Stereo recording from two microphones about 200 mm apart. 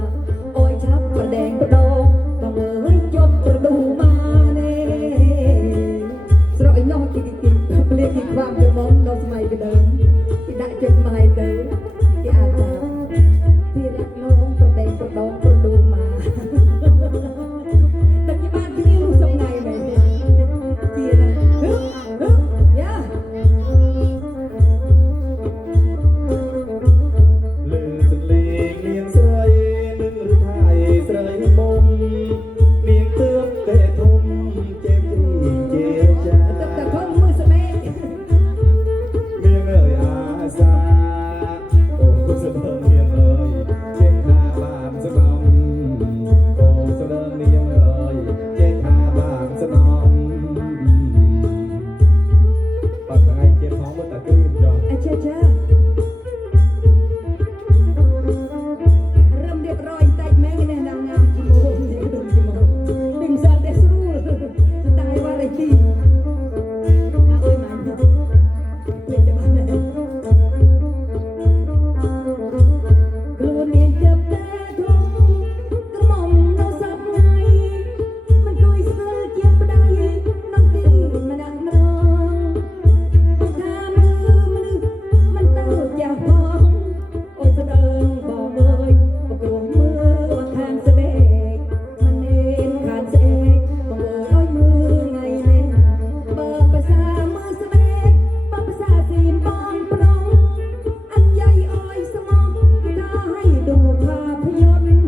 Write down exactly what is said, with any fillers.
Hãy subscribe cho kênh Ghiền Mì Gõ để không bỏ lỡ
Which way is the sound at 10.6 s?
5° right (ahead or behind).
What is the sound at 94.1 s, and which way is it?
Music, 5° right (ahead or behind).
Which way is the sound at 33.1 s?
5° right (ahead or behind).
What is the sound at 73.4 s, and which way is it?
Music, 5° right (ahead or behind).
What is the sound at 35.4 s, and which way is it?
Music, 5° right (ahead or behind).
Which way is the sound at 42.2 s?
5° right (ahead or behind).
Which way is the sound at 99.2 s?
5° right (ahead or behind).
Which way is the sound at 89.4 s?
5° right (ahead or behind).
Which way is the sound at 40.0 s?
5° right (ahead or behind).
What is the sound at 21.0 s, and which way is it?
Music, 5° right (ahead or behind).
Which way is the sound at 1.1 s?
5° right (ahead or behind).